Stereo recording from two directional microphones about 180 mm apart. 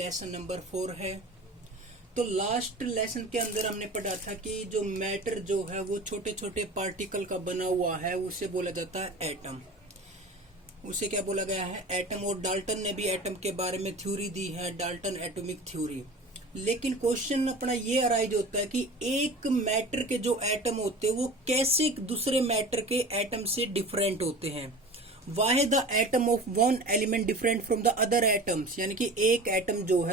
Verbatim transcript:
Lesson number four है। तो last lesson के अंदर हमने पढ़ा था कि जो मैटर जो है वो छोटे छोटे पार्टिकल का बना हुआ है, उसे बोला जाता है एटम। उसे क्या बोला गया है? एटम। और डाल्टन ने भी एटम के बारे में थ्योरी दी है, डाल्टन एटॉमिक थ्योरी। लेकिन क्वेश्चन अपना ये अराइज होता है कि एक मैटर के जो एटम होते हैं वो कैसे दूसरे मैटर के एटम से डिफरेंट होते हैं। Why the atom of one element different from the other atoms, यानी कि एक एटम जो है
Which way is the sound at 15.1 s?
40° right (ahead or behind).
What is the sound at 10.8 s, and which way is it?
Speech, 45° right (ahead or behind).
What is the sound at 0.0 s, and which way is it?
Speech, 40° right (ahead or behind).